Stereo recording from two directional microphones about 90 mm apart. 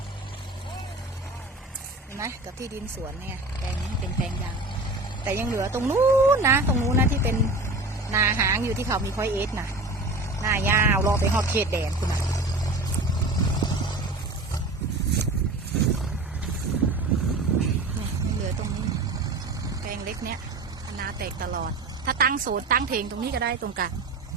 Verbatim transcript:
เห็นไหมกับที่ดินสวนเนี่ยแปลงนี้เป็นแปลงยางแต่ยังเหลือตรงนู้นนะตรงนู้นนะที่เป็นนาหางอยู่ที่เขามีค่อยเอสนะหน้ายาวรอไปฮอดเขตแดนคุณนะยังเหลือตรงนี้แปลงเล็กเนี้ยนาแตกตลอดถ้าตั้งโซนตั้งเถงตรงนี้ก็ได้ตรงกลาง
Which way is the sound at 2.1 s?
35° right (ahead or behind).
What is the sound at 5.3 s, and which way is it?
Speech, 25° right (ahead or behind).